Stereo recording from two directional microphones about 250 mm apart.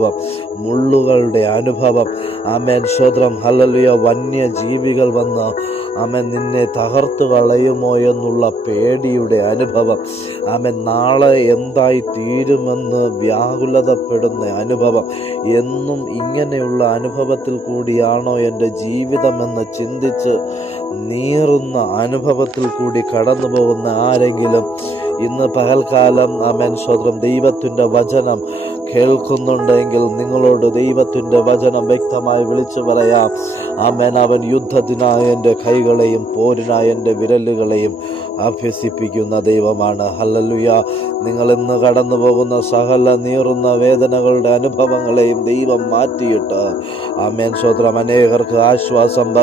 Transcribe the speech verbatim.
മുള്ളുകളുടെ അനുഭവം. ആമേൻ, സ്തോത്രം, ഹല്ലേലൂയ. വന്യജീവികൾ വന്ന് ആമേൻ നിന്നെ തകർത്തു കളയുമോ എന്നുള്ള പേടിയുടെ അനുഭവം. ആമേൻ, നാളെ എന്തായി തീരുമെന്ന് വ്യാകുലതപ്പെടുന്ന അനുഭവം. എന്നും ഇങ്ങനെയുള്ള അനുഭവത്തിൽ കൂടിയാണോ എൻ്റെ ജീവിതമെന്ന് ചിന്തിച്ച് നീറുന്ന അനുഭവത്തിൽ കൂടി കടന്നു പോകുന്ന ആരെങ്കിലും ഇന്ന് പകൽക്കാലം ആമേൻ സ്തോത്രം ദൈവത്തിൻ്റെ വചനം കേൾക്കുന്നുണ്ടെങ്കിൽ നിങ്ങളോട് ദൈവത്തിൻ്റെ വചനം വ്യക്തമായി വിളിച്ചു പറയാം. ആമേൻ, അവൻ യുദ്ധത്തിനായി എൻ്റെ കൈകളെയും പോരിനായി എൻ്റെ വിരലുകളെയും അഭ്യസിപ്പിക്കുന്ന ദൈവമാണ്. ഹല്ലേലൂയ. നിങ്ങൾ ഇന്ന് കടന്നു പോകുന്ന സകല നീറുന്ന വേദനകളുടെ അനുഭവങ്ങളെയും ദൈവം മാറ്റിയിട്ട് ആമേൻ സ്തോത്രം അനേകർക്ക് ആശ്വാസം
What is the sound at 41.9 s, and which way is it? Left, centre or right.
A man's voice, left.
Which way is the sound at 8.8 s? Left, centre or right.
Centre.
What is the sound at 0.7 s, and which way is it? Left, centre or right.
Speech, left.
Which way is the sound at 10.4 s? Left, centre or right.
Left.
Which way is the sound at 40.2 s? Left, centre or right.
Left.